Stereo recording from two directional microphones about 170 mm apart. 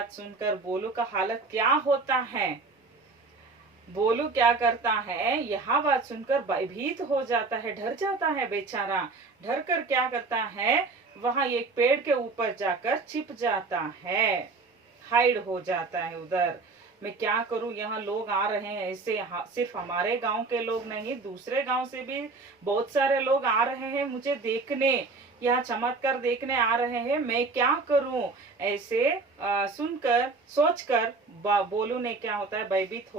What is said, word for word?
सुनकर बोलू का हालत क्या होता है। बोलू क्या करता है, यह बात सुनकर भयभीत हो जाता है, डर जाता है बेचारा। डर कर क्या करता है, वहां एक पेड़ के ऊपर जाकर छिप जाता है, हाइड हो जाता है उधर। मैं क्या करूं, यहाँ लोग आ रहे हैं ऐसे, सिर्फ हमारे गांव के लोग नहीं, दूसरे गांव से भी बहुत सारे लोग आ रहे हैं मुझे देखने, यहाँ चमत्कार देखने आ रहे हैं, मैं क्या करूं। ऐसे आ, सुनकर सोचकर बोलू ने क्या होता है, भयभीत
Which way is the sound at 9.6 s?
15° right (ahead or behind).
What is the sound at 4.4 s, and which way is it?
A woman's voice, 15° right (ahead or behind).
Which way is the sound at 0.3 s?
15° right (ahead or behind).